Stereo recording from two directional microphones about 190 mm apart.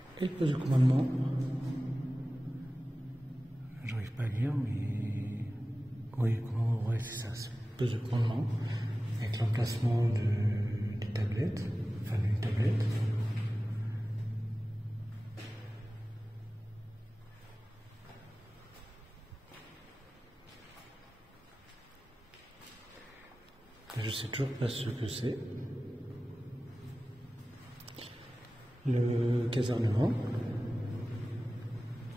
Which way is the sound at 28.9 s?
30° right (ahead or behind).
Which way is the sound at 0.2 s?
25° right (ahead or behind).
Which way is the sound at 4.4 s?
10° right (ahead or behind).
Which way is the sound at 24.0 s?
25° right (ahead or behind).